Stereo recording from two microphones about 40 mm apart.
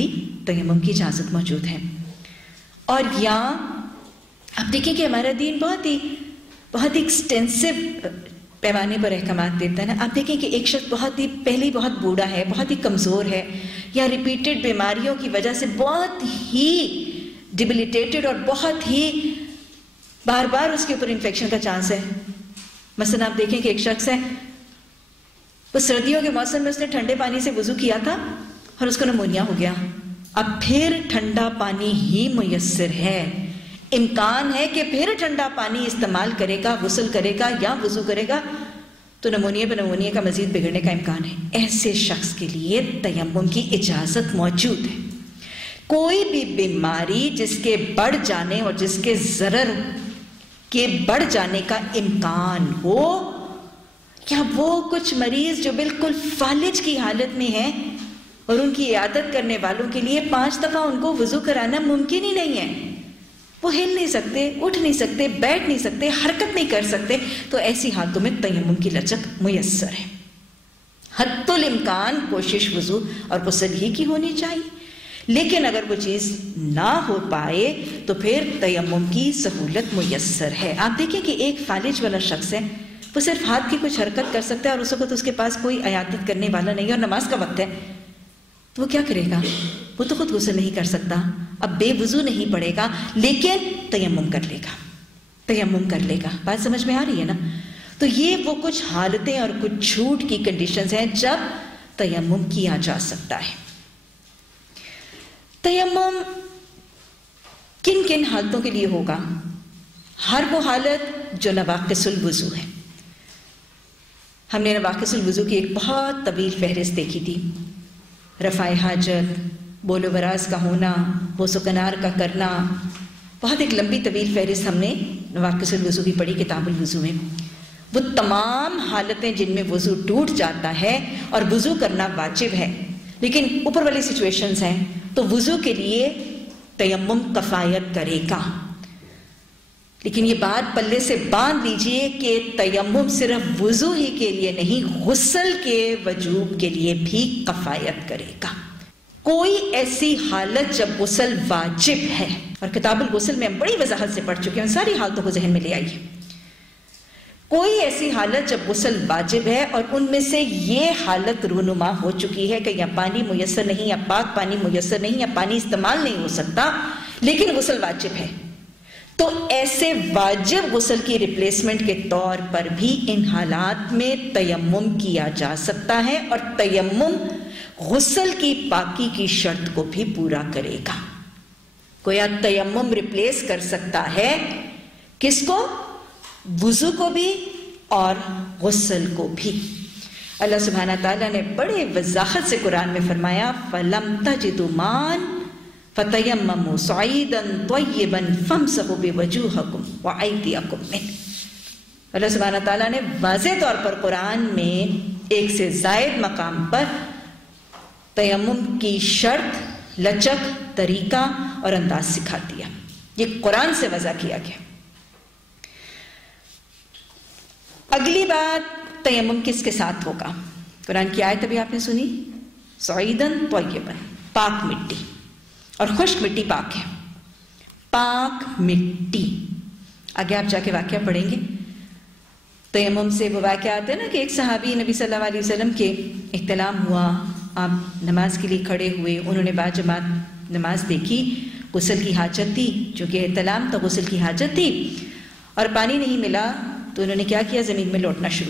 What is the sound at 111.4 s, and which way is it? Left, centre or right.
A woman's voice, centre.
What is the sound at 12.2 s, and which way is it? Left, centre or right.
A man's voice, centre.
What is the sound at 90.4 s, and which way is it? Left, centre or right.
A woman's voice, centre.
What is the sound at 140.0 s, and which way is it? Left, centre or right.
A woman's voice, centre.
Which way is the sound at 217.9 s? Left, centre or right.
Centre.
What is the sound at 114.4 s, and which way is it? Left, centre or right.
A woman's voice, centre.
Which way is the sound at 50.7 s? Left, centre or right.
Centre.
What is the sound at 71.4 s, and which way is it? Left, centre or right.
A woman's voice, centre.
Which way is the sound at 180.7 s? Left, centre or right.
Centre.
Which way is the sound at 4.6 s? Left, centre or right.
Centre.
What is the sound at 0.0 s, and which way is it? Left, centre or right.
A woman's voice, centre.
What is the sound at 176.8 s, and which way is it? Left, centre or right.
A woman's voice, centre.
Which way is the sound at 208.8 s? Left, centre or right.
Centre.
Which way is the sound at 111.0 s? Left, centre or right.
Centre.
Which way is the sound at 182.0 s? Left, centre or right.
Centre.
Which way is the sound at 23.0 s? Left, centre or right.
Centre.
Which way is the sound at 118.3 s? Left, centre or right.
Centre.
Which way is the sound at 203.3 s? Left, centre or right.
Centre.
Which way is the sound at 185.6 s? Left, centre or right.
Centre.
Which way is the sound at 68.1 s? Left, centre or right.
Centre.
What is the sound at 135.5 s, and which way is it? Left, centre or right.
A woman's voice, centre.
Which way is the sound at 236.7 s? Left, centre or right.
Centre.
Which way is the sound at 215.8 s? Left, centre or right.
Centre.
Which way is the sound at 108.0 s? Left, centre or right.
Centre.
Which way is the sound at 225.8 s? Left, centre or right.
Centre.